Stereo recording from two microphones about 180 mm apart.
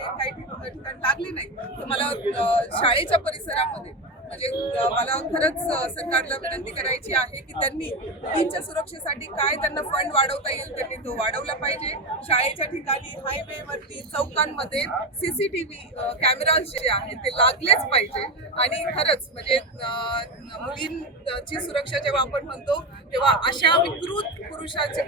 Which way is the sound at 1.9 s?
30° left (ahead or behind).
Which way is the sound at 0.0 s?
25° left (ahead or behind).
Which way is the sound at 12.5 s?
30° left (ahead or behind).